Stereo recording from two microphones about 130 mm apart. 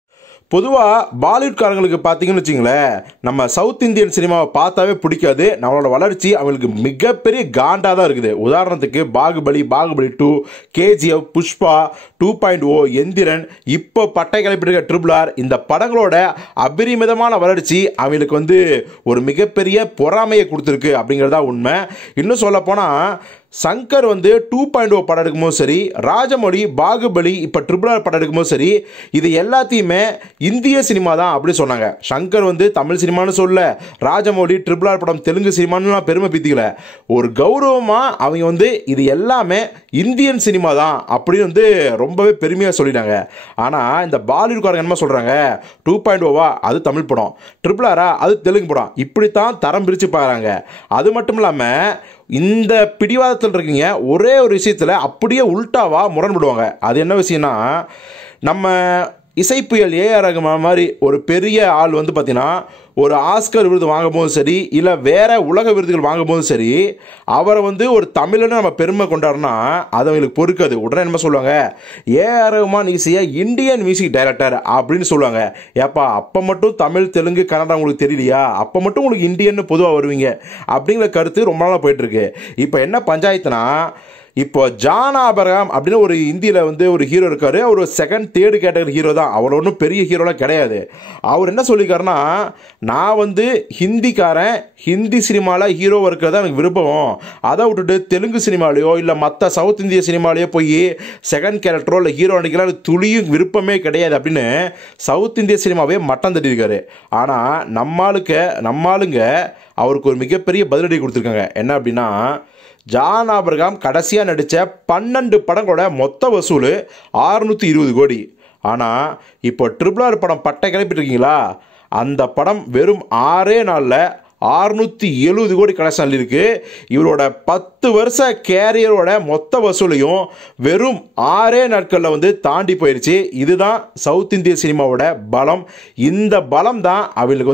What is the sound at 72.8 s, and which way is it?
Speech, 25° left (ahead or behind).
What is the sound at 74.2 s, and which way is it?
Speech, 15° left (ahead or behind).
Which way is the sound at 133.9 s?
Centre (ahead or behind).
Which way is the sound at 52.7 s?
15° left (ahead or behind).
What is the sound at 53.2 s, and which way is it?
Speech, 5° left (ahead or behind).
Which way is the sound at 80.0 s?
10° left (ahead or behind).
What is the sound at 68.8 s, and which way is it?
A man's voice, 5° left (ahead or behind).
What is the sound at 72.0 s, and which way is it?
Speech, 20° left (ahead or behind).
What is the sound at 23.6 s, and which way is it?
Speech, 10° left (ahead or behind).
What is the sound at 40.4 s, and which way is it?
Speech, centre (ahead or behind).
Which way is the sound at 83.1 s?
10° left (ahead or behind).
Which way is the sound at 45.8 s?
5° left (ahead or behind).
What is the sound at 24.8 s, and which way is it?
Speech, 5° left (ahead or behind).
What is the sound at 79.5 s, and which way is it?
A man's voice, 5° right (ahead or behind).